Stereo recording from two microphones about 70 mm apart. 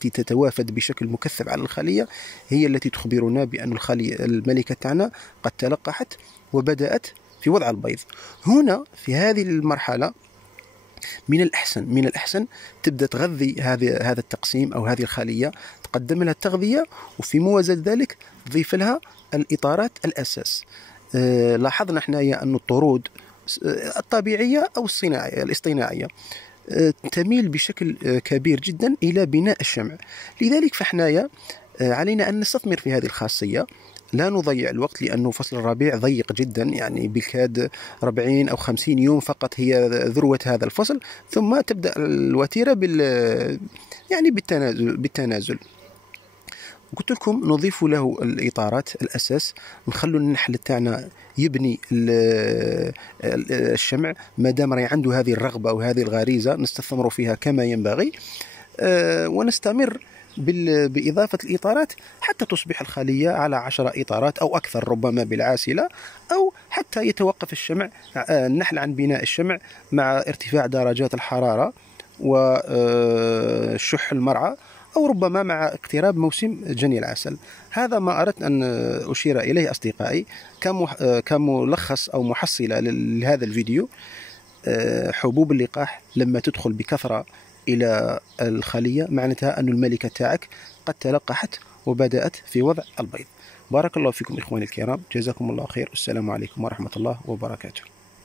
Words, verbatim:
تتوافد بشكل مكثف على الخلية هي التي تخبرنا بأن الخلية الملكة تاعنا قد تلقحت وبدأت في وضع البيض. هنا في هذه المرحلة من الأحسن من الأحسن تبدأ تغذي هذا هذا التقسيم أو هذه الخلية، تقدم لها التغذية، وفي موازاة ذلك تضيف لها الإطارات الأساس. أه لاحظنا حنايا أن الطرود الطبيعية أو الصناعية الاصطناعية أه تميل بشكل كبير جدا إلى بناء الشمع، لذلك فحنايا أه علينا أن نستثمر في هذه الخاصية، لا نضيع الوقت، لأنه فصل الربيع ضيق جدا، يعني بالكاد أربعين أو خمسين يوم فقط هي ذروة هذا الفصل، ثم تبدأ الوتيرة بال يعني بالتنازل بالتنازل. قلت لكم نضيف له الإطارات الأساس، نخلو النحل تاعنا يبني الشمع ما دام راهي عنده هذه الرغبة وهذه الغريزة، نستثمر فيها كما ينبغي، ونستمر بإضافة الإطارات حتى تصبح الخلية على عشرة إطارات أو أكثر ربما بالعاسلة، أو حتى يتوقف الشمع النحل عن بناء الشمع مع ارتفاع درجات الحرارة وشح المرعى، أو ربما مع اقتراب موسم جني العسل. هذا ما أردت أن أشير إليه أصدقائي كملخص أو محصلة لهذا الفيديو. حبوب اللقاح لما تدخل بكثرة إلى الخلية معناتها أن الملكة تاعك قد تلقحت وبدأت في وضع البيض. بارك الله فيكم إخواني الكرام، جزاكم الله خير، والسلام عليكم ورحمة الله وبركاته.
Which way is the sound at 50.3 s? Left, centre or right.
Left.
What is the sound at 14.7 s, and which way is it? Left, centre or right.
Speech, left.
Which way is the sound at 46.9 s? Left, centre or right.
Left.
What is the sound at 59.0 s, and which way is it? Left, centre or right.
Speech, left.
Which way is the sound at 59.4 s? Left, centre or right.
Left.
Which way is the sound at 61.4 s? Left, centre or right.
Left.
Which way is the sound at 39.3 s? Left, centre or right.
Left.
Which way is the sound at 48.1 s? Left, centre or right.
Left.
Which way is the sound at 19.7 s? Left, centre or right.
Left.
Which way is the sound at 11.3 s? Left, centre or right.
Left.